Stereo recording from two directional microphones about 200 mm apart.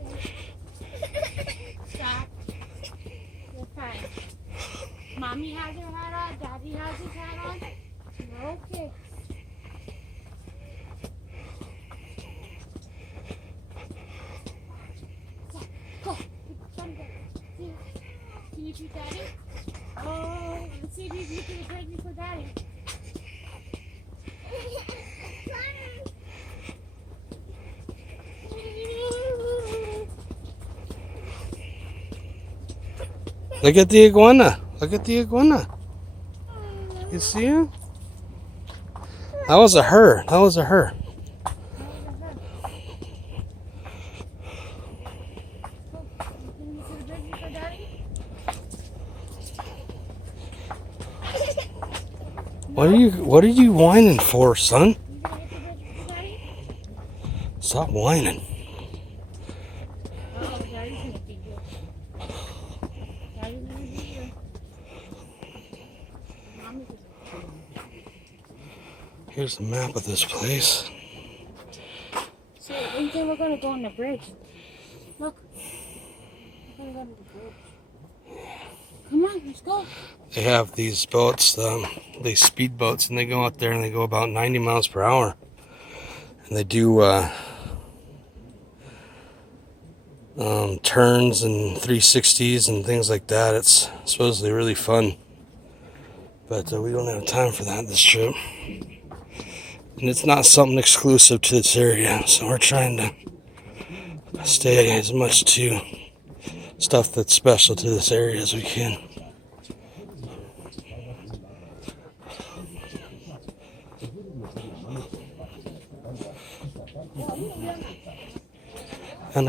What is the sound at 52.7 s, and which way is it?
Speech, 10° left (ahead or behind).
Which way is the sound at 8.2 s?
Centre (ahead or behind).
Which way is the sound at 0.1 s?
Centre (ahead or behind).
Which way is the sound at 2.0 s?
40° left (ahead or behind).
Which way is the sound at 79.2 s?
50° left (ahead or behind).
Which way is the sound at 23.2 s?
Centre (ahead or behind).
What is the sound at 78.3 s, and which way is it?
Snort, centre (ahead or behind).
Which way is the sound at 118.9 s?
Centre (ahead or behind).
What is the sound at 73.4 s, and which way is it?
Speech, 45° left (ahead or behind).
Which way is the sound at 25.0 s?
Centre (ahead or behind).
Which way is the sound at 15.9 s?
Centre (ahead or behind).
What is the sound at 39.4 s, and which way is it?
Speech, 5° right (ahead or behind).